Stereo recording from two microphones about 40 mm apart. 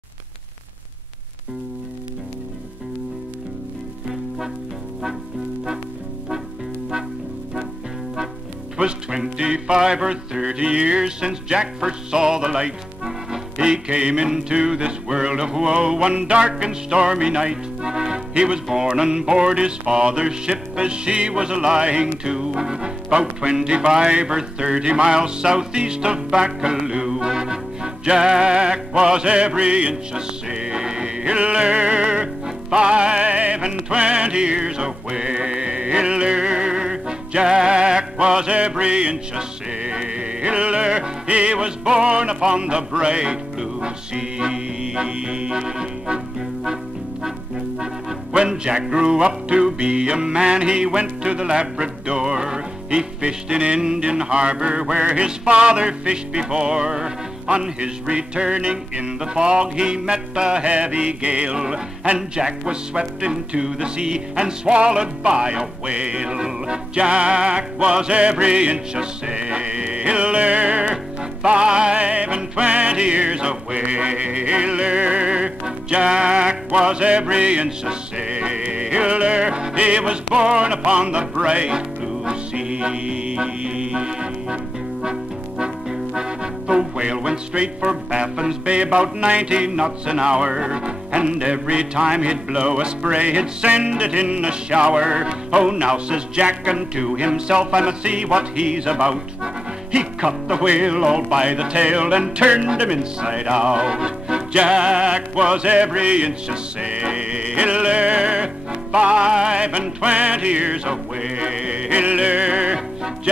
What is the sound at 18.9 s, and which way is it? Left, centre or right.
Music, right.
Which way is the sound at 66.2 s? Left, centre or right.
Right.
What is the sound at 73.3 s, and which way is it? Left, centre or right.
Music, right.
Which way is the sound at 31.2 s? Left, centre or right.
Right.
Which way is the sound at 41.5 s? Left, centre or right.
Centre.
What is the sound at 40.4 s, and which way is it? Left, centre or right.
Music, right.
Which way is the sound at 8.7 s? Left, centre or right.
Right.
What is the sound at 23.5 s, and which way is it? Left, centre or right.
Music, right.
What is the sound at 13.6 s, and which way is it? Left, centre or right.
Music, right.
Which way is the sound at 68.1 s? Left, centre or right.
Right.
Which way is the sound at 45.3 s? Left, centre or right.
Right.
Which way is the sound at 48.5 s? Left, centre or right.
Right.